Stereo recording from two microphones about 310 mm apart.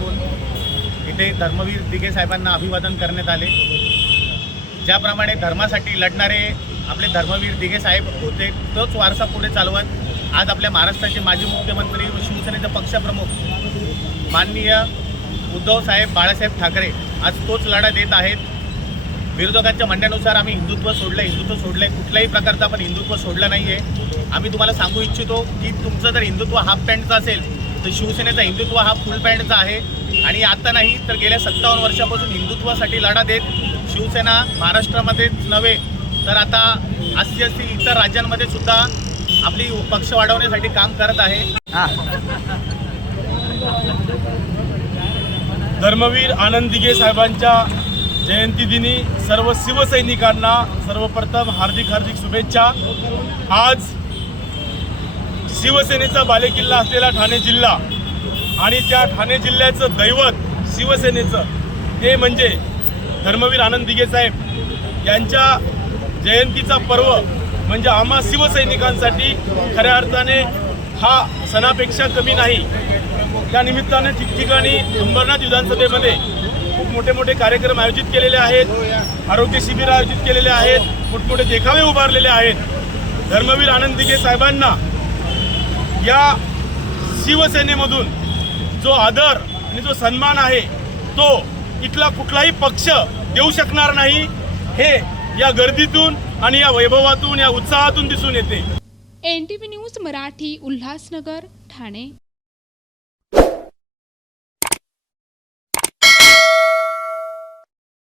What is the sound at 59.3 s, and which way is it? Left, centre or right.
Speech, centre.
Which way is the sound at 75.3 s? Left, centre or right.
Centre.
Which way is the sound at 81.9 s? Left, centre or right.
Centre.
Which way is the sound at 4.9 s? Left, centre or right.
Centre.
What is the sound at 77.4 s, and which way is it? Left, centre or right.
Speech, centre.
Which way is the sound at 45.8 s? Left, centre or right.
Centre.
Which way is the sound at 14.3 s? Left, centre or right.
Centre.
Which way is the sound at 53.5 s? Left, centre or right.
Centre.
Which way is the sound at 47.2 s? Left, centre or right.
Centre.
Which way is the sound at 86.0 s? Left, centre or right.
Centre.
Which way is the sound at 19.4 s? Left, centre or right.
Centre.